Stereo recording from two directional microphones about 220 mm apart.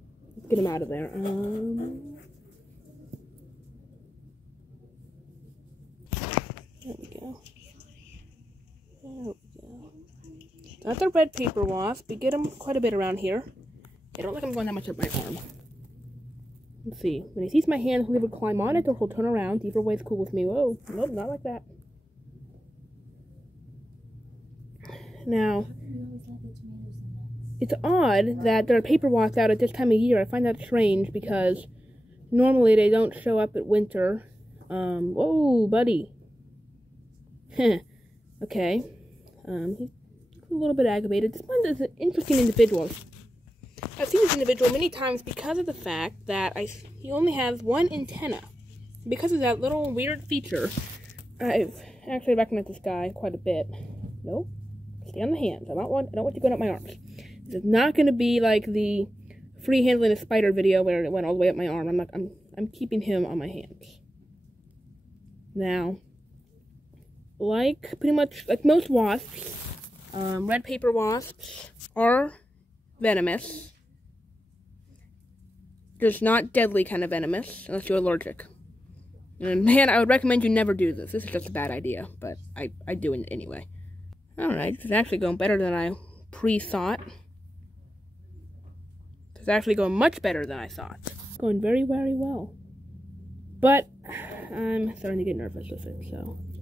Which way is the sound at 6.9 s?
20° right (ahead or behind).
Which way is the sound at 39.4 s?
5° right (ahead or behind).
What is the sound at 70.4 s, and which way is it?
Speech, 5° right (ahead or behind).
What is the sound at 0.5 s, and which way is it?
Speech, 15° left (ahead or behind).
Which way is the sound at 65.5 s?
Centre (ahead or behind).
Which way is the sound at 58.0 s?
Centre (ahead or behind).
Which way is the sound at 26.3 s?
45° right (ahead or behind).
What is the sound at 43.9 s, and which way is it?
A woman's voice, centre (ahead or behind).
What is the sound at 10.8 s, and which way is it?
Speech, 5° right (ahead or behind).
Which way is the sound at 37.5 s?
Centre (ahead or behind).